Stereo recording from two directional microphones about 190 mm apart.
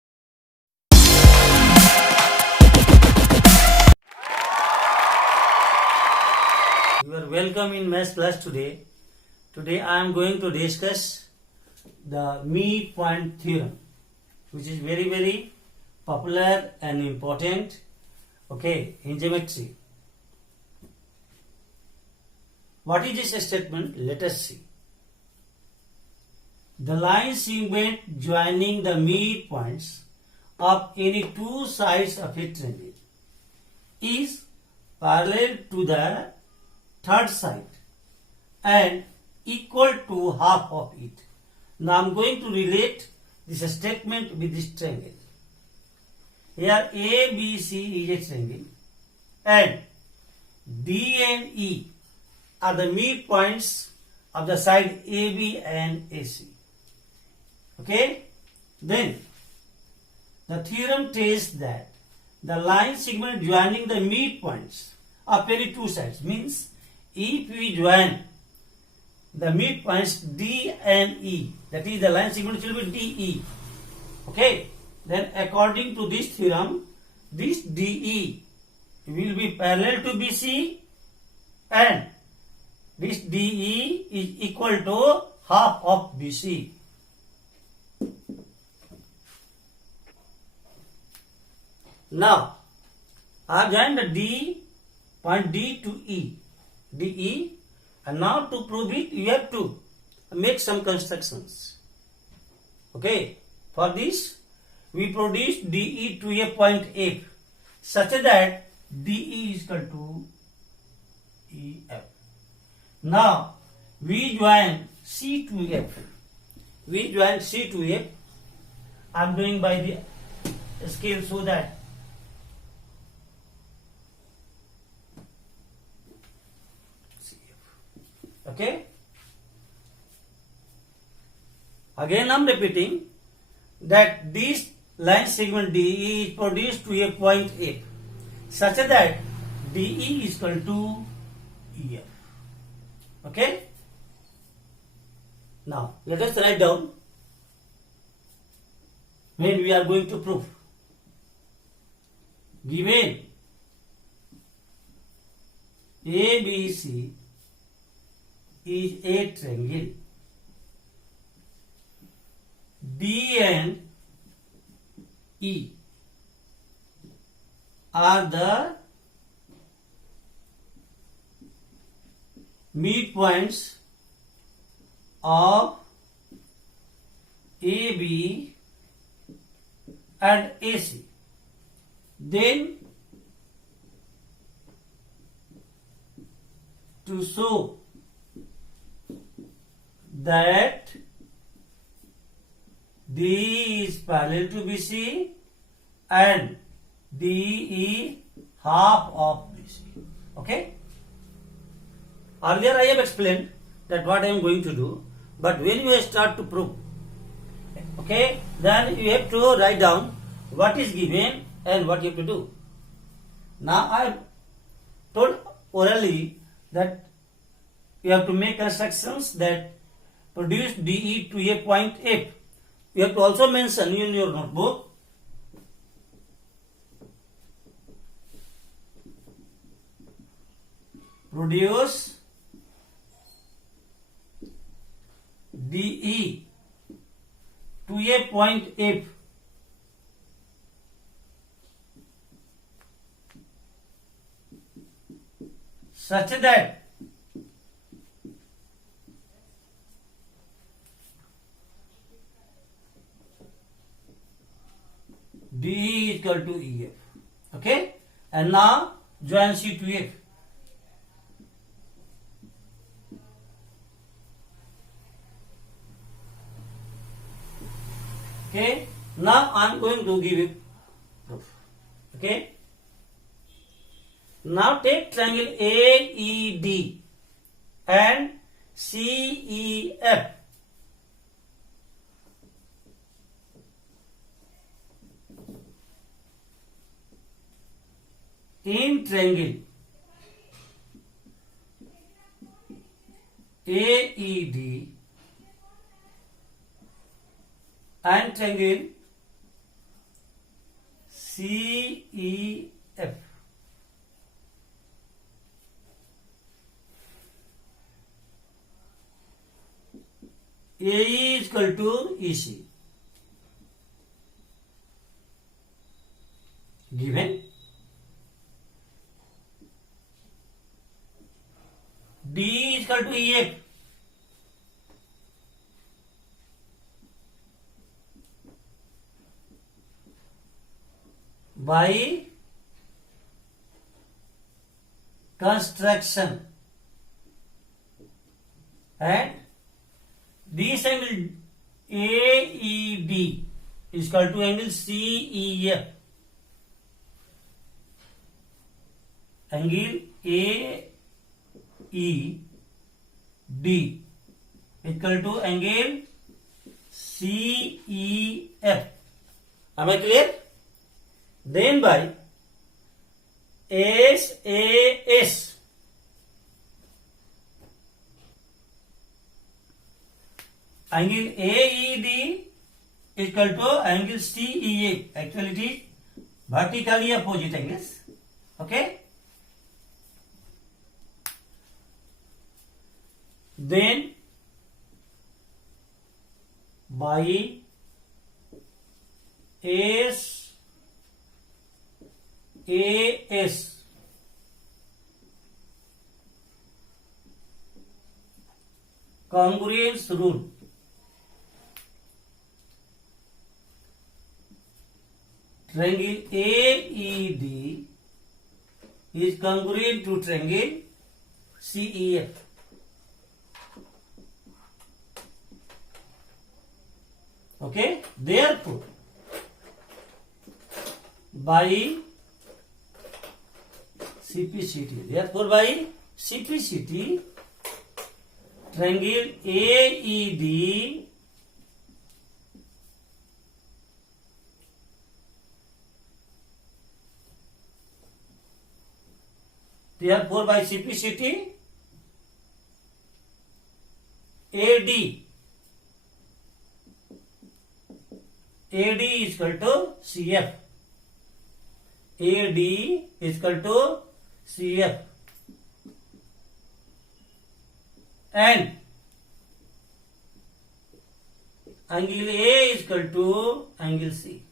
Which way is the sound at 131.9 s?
10° right (ahead or behind).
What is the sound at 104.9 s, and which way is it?
Speech, 10° right (ahead or behind).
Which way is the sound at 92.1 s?
25° right (ahead or behind).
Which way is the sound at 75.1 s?
15° right (ahead or behind).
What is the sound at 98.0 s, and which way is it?
Speech, 10° right (ahead or behind).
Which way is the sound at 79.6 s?
10° right (ahead or behind).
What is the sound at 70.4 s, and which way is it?
Speech, 10° right (ahead or behind).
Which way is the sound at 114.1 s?
Centre (ahead or behind).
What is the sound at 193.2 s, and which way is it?
A man's voice, 15° right (ahead or behind).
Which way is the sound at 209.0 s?
15° right (ahead or behind).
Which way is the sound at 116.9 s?
25° right (ahead or behind).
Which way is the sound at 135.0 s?
15° right (ahead or behind).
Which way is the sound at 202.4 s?
15° right (ahead or behind).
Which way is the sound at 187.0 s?
25° right (ahead or behind).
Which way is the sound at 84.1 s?
10° right (ahead or behind).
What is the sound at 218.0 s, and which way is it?
Speech, 10° right (ahead or behind).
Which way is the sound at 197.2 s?
10° right (ahead or behind).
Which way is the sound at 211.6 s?
20° right (ahead or behind).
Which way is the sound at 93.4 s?
15° right (ahead or behind).